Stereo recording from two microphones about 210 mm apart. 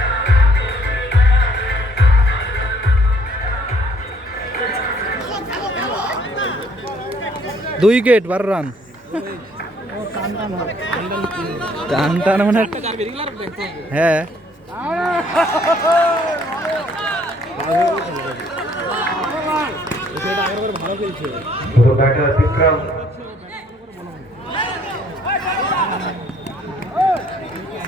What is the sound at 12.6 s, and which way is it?
Speech, 30° right (ahead or behind).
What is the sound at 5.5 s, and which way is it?
Chatter, 5° right (ahead or behind).